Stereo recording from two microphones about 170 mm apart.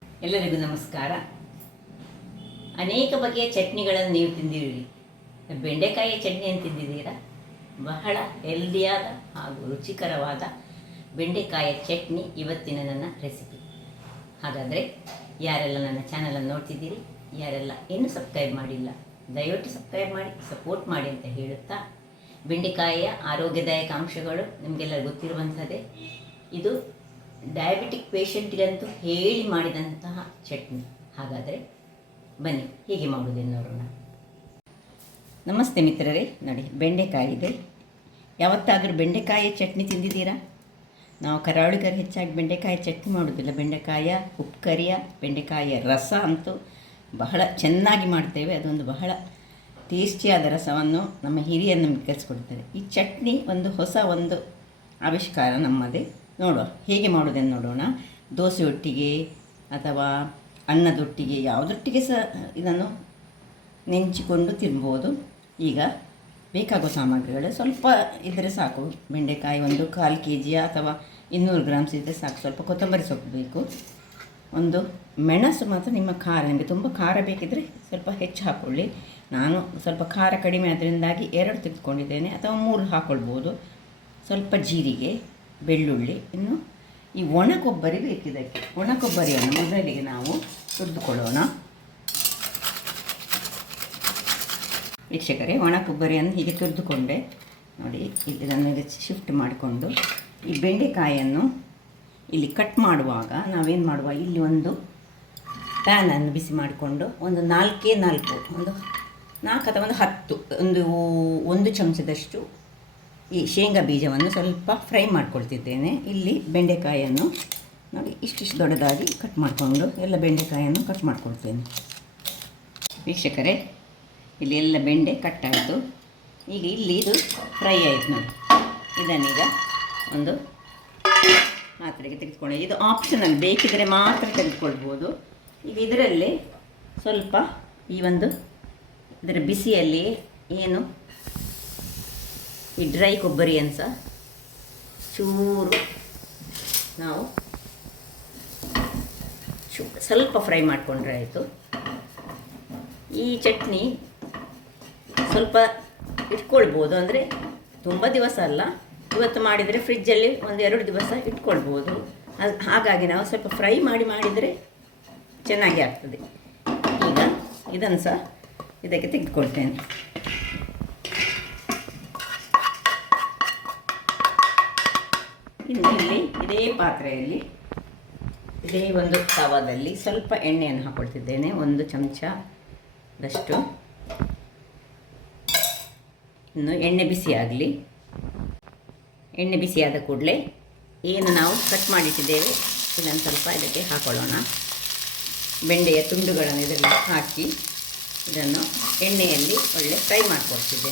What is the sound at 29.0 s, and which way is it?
A woman's voice, 30° left (ahead or behind).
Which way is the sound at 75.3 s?
90° left.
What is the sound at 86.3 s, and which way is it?
Speech, 90° left.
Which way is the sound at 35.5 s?
75° left (ahead or behind).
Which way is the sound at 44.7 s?
90° left.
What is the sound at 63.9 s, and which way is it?
A woman's voice, 90° left.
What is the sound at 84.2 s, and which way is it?
Speech, 90° left.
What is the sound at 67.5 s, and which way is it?
Speech, 90° left.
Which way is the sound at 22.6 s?
Centre (ahead or behind).